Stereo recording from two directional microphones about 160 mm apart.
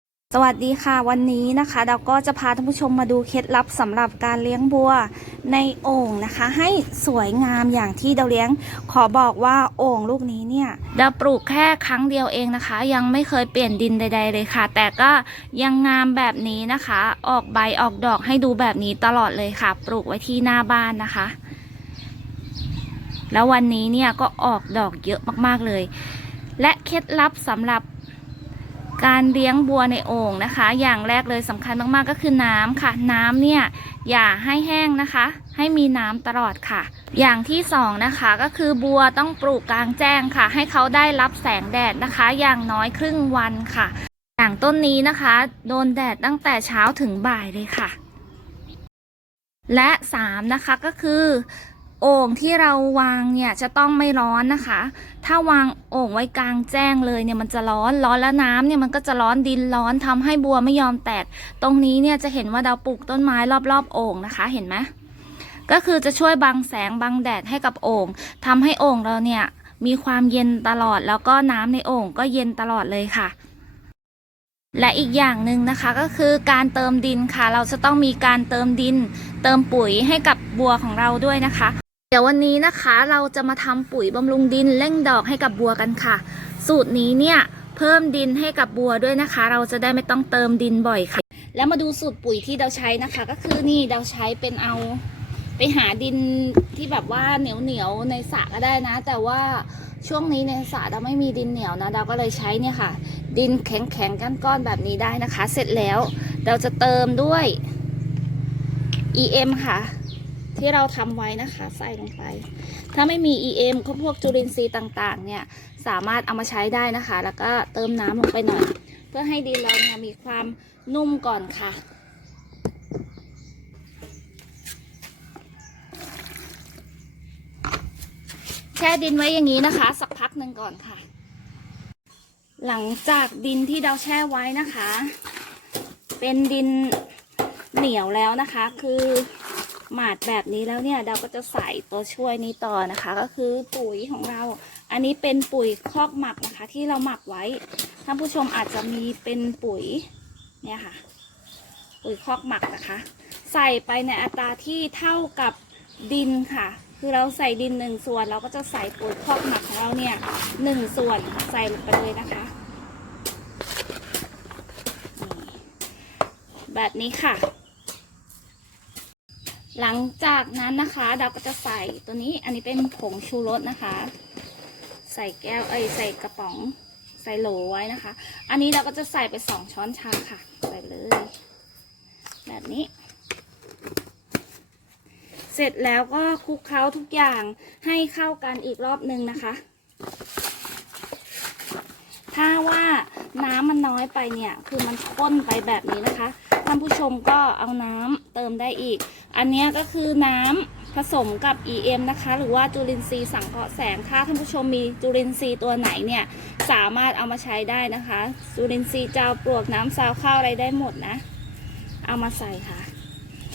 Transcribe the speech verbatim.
สวัสดีค่ะวันนี้นะคะเราก็จะพาท่านผู้ชมมาดูเคล็ดลับสำหรับการเลี้ยงบัวในโอ่งนะคะให้สวยงามอย่างที่เราเลี้ยงขอบอกว่าโอ่งลูกนี้เนี่ยเราปลูกแค่ครั้งเดียวเองนะคะยังไม่เคยเปลี่ยนดินใดๆเลยค่ะแต่ก็ยังงามแบบนี้นะคะออกใบออกดอกให้ดูแบบนี้ตลอดเลยค่ะปลูกไว้ที่หน้าบ้านนะคะแล้ววันนี้เนี่ยก็ออกดอกเยอะมากๆเลยและเคล็ดลับสำหรับการเลี้ยงบัวในโอ่งนะคะอย่างแรกเลยสำคัญมากๆก็คือน้ำค่ะน้ำเนี่ยอย่าให้แห้งนะคะให้มีน้ำตลอดค่ะอย่างที่สองนะคะก็คือบัวต้องปลูกกลางแจ้งค่ะให้เขาได้รับแสงแดดนะคะอย่างน้อยครึ่งวันค่ะอย่างต้นนี้นะคะโดนแดดตั้งแต่เช้าถึงบ่ายเลยค่ะและสามนะคะก็คือโอ่งที่เราวางเนี่ยจะต้องไม่ร้อนนะคะถ้าวางโอ่งไว้กลางแจ้งเลยเนี่ยมันจะร้อนร้อนแล้วน้ำเนี่ยมันก็จะร้อนดินร้อนทำให้บัวไม่ยอมแตกตรงนี้เนี่ยจะเห็นว่าเราปลูกต้นไม้รอบๆโอ่งนะคะเห็นไหมก็คือจะช่วยบังแสงบังแดดให้กับโอ่งทำให้โอ่งเราเนี่ยมีความเย็นตลอดแล้วก็น้ำในโอ่งก็เย็นตลอดเลยค่ะและอีกอย่างหนึ่งนะคะก็คือการเติมดินค่ะเราจะต้องมีการเติมดินเติมปุ๋ยให้กับบัวของเราด้วยนะคะเดี๋ยววันนี้นะคะเราจะมาทำปุ๋ยบำรุงดินเร่งดอกให้กับบัวกันค่ะสูตรนี้เนี่ยเพิ่มดินให้กับบัวด้วยนะคะเราจะได้ไม่ต้องเติมดินบ่อยค่ะแล้วมาดูสูตรปุ๋ยที่เราใช้นะคะก็คือนี่เราใช้เป็นเอาไปหาดินที่แบบว่าเหนียวเหนียวในสระก็ได้นะแต่ว่าช่วงนี้ในสระเราไม่มีดินเหนียวนะเราก็เลยใช้เนี่ยค่ะดินแข็งแข็งก้อนๆแบบนี้ได้นะคะเสร็จแล้วเราจะเติมด้วย อี เอ็ม ค่ะที่เราทำไว้นะคะใส่ลงไปถ้าไม่มี อี เอ็ม ก็พวกจุลินทรีย์ต่างๆเนี่ยสามารถเอามาใช้ได้นะคะแล้วก็เติมน้ำลงไปหน่อยเพื่อให้ดินเราเนี่ยมีความนุ่มก่อนค่ะแช่ดินไว้อย่างนี้นะคะสักพักหนึ่งก่อนค่ะหลังจากดินที่เราแช่ไว้นะคะเป็นดินเหนียวแล้วนะคะคือหมาดแบบนี้แล้วเนี่ยเราก็จะใส่ตัวช่วยนี้ต่อนะคะก็คือปุ๋ยของเราอันนี้เป็นปุ๋ยคอกหมักนะคะที่เราหมักไว้ท่านผู้ชมอาจจะมีเป็นปุ๋ยเนี่ยค่ะปุ๋ยคอกหมักนะคะใส่ไปในอัตราที่เท่ากับดินค่ะคือเราใส่ดินหนึ่งส่วนเราก็จะใส่ปุ๋ยคอกหมักของเราเนี่ยหนึ่งส่วนใส่ลงไปเลยนะคะแบบนี้ค่ะหลังจากนั้นนะคะเราก็จะใส่ตัวนี้อันนี้เป็นผงชูรสนะคะใส่แก้วเอ้ยใส่กระป๋องใส่โหลไว้นะคะอันนี้เราก็จะใส่ไปสองช้อนชาค่ะใส่เลยแบบนี้เสร็จแล้วก็คลุกเคล้าทุกอย่างให้เข้ากันอีกรอบนึงนะคะถ้าว่าน้ำมันน้อยไปเนี่ยคือมันข้นไปแบบนี้นะคะท่านผู้ชมก็เอาน้ำเติมได้อีกอันนี้ก็คือน้ำผสมกับ อี เอ็ม นะคะหรือว่าจุลินทรีย์สังเคราะห์แสงถ้าท่านผู้ชมมีจุลินทรีย์ตัวไหนเนี่ยสามารถเอามาใช้ได้นะคะจุลินทรีย์เจ้าปลวกน้ำซาวข้าวอะไรได้หมดนะเอามาใส่ค่ะ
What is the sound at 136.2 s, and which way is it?
Speech, 60° left (ahead or behind).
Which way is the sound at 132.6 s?
40° left (ahead or behind).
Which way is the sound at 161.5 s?
55° left (ahead or behind).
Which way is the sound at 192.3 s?
55° left (ahead or behind).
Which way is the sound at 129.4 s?
15° left (ahead or behind).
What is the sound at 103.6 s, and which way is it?
A woman's voice, 20° left (ahead or behind).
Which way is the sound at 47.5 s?
10° right (ahead or behind).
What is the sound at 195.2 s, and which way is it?
Speech, 50° left (ahead or behind).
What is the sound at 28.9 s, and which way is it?
A woman's voice, 10° right (ahead or behind).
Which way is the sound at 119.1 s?
60° left (ahead or behind).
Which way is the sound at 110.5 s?
30° left (ahead or behind).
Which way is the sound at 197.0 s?
50° left (ahead or behind).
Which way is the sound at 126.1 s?
15° left (ahead or behind).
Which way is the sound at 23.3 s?
10° right (ahead or behind).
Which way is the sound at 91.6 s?
35° left (ahead or behind).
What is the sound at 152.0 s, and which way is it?
A woman's voice, 50° left (ahead or behind).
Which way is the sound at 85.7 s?
20° right (ahead or behind).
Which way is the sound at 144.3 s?
50° left (ahead or behind).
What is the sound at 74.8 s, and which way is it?
A child's voice, 10° right (ahead or behind).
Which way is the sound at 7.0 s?
30° right (ahead or behind).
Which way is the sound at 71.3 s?
10° right (ahead or behind).